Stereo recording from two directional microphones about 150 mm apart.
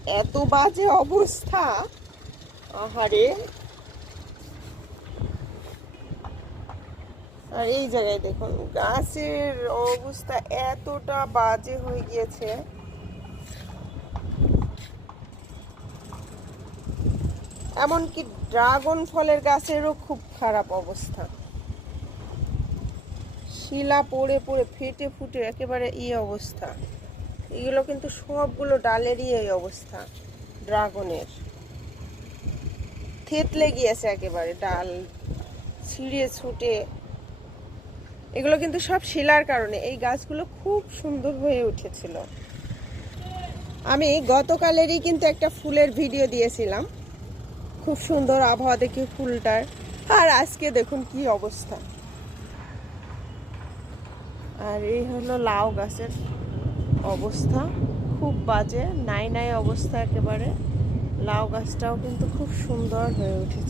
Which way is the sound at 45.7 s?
20° right (ahead or behind).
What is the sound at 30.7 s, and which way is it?
Speech, 5° left (ahead or behind).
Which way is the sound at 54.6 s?
15° right (ahead or behind).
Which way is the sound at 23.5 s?
30° right (ahead or behind).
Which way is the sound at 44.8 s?
90° right.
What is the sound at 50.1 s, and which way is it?
A woman's voice, 15° right (ahead or behind).